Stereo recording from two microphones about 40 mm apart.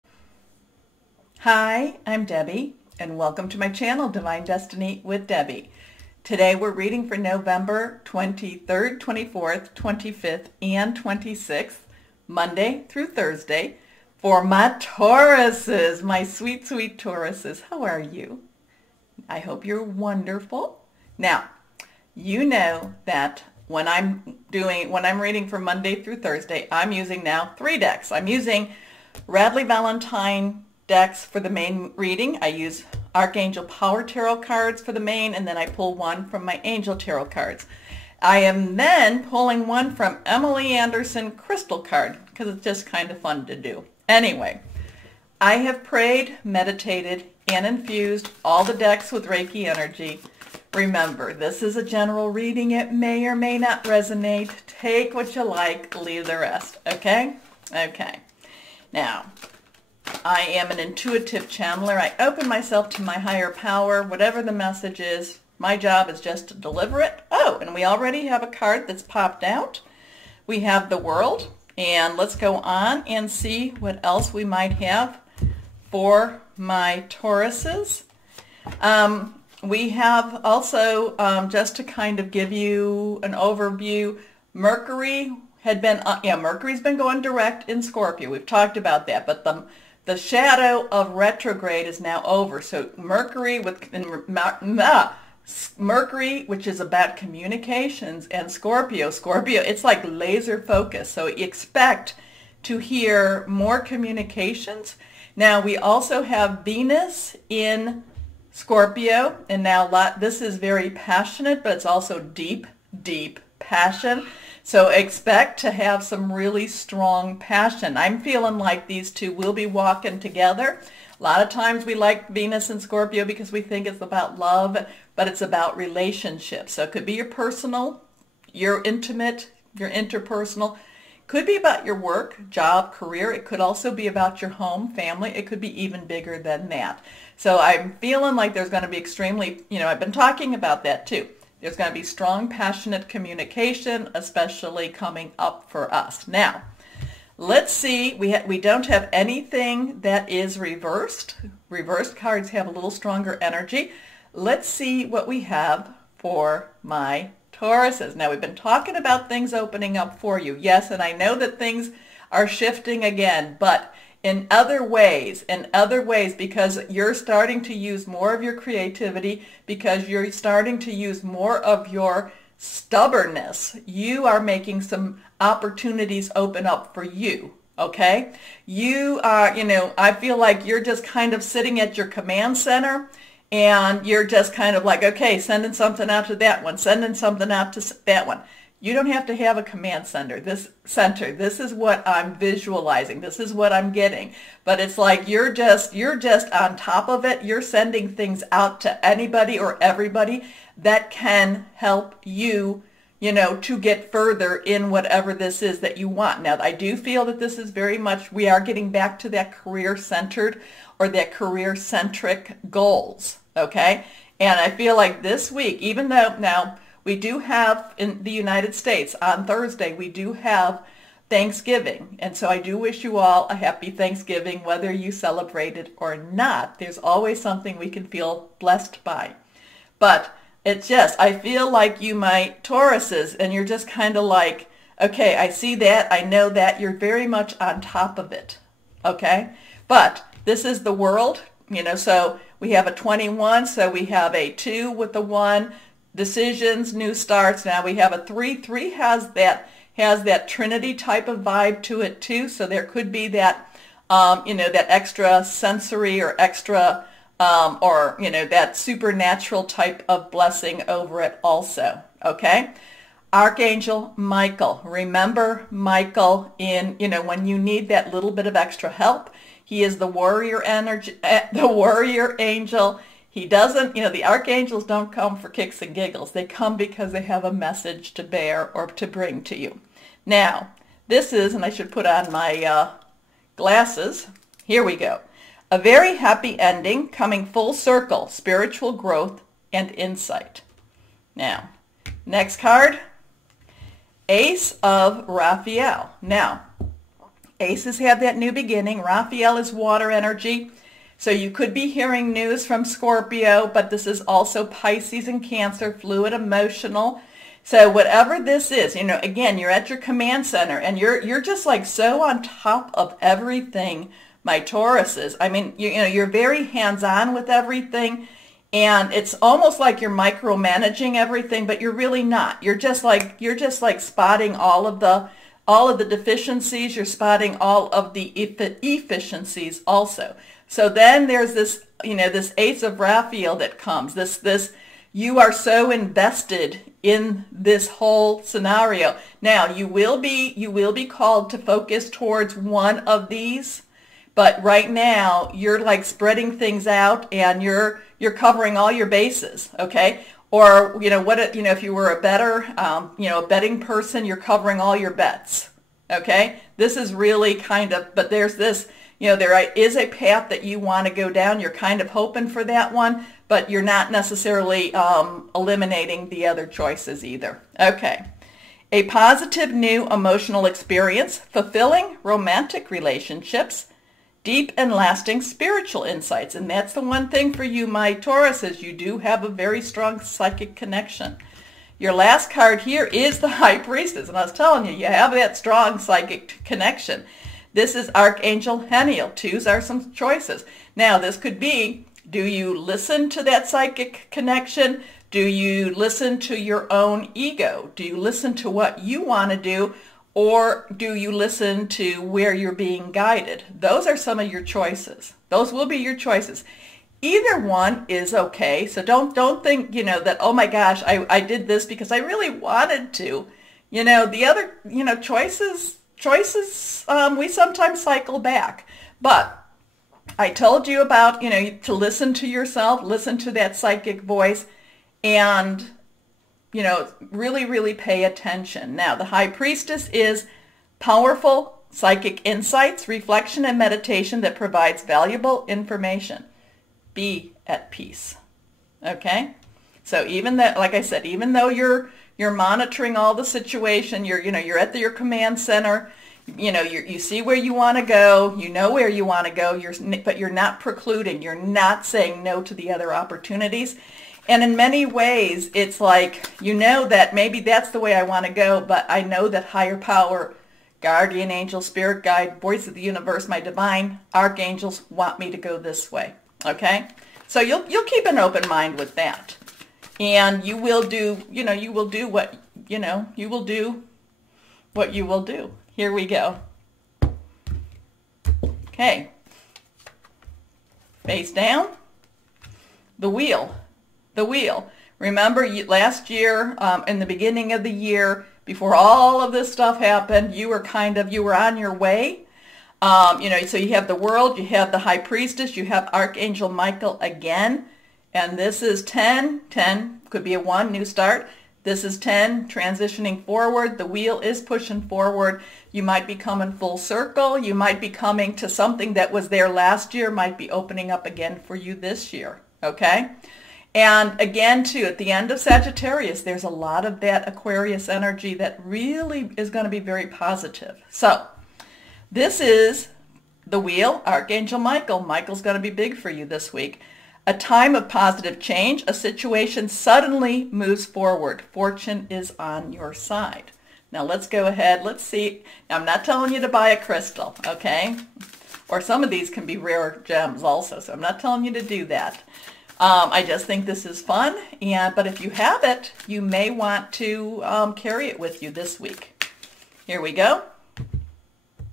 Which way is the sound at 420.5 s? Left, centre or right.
Centre.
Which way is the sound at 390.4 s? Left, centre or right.
Centre.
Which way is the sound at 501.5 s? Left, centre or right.
Centre.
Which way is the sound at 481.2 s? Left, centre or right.
Centre.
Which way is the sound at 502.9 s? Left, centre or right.
Centre.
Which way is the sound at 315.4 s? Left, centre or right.
Centre.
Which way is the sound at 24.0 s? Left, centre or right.
Centre.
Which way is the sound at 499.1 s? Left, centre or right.
Centre.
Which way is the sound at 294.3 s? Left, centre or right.
Centre.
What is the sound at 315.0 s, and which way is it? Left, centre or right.
Speech, centre.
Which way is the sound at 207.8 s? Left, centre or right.
Centre.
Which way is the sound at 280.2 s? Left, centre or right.
Centre.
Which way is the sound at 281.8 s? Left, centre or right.
Centre.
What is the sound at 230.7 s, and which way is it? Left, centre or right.
Speech, centre.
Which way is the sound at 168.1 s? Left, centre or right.
Centre.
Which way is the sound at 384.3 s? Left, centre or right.
Centre.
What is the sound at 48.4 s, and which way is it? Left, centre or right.
Speech, centre.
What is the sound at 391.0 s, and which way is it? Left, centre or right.
Speech, centre.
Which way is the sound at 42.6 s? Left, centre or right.
Centre.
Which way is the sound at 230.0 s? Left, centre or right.
Centre.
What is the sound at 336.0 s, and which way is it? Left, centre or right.
Speech, centre.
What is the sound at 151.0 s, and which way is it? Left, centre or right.
Speech, right.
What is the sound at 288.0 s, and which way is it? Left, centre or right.
Speech, centre.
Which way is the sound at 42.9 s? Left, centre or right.
Centre.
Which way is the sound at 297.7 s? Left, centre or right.
Centre.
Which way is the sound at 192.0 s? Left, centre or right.
Centre.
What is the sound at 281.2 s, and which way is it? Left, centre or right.
A woman's voice, centre.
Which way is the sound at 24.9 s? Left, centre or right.
Centre.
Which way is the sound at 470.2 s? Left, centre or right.
Centre.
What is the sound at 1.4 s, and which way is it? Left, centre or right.
Speech, centre.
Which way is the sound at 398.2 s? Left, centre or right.
Centre.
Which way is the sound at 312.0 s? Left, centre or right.
Centre.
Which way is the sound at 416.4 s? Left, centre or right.
Centre.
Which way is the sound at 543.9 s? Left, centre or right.
Centre.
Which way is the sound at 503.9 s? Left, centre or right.
Centre.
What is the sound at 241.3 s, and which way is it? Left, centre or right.
Speech, centre.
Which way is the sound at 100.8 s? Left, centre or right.
Centre.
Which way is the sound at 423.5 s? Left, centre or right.
Centre.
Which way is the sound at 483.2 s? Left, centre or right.
Centre.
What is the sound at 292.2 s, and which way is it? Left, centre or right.
Speech, centre.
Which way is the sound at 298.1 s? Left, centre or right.
Centre.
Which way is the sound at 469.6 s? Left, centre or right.
Centre.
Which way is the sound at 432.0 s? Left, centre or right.
Centre.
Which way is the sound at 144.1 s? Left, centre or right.
Centre.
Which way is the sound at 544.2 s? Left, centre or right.
Centre.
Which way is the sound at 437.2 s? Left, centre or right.
Centre.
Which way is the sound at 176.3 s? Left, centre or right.
Centre.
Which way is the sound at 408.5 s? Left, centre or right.
Centre.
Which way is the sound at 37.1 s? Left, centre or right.
Centre.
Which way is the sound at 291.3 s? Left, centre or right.
Centre.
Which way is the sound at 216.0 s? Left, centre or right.
Centre.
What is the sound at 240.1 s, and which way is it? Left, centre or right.
Speech, centre.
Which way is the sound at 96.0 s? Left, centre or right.
Centre.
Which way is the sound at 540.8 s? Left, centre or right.
Centre.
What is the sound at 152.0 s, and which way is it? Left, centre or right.
Speech, centre.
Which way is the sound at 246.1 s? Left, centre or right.
Centre.